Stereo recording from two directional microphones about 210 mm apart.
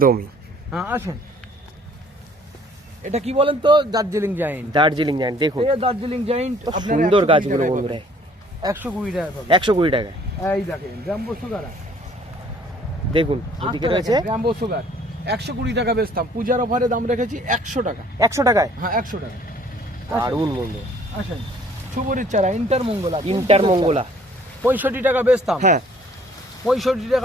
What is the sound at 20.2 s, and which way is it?
Speech, 20° right (ahead or behind).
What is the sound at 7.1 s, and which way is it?
Speech, 25° right (ahead or behind).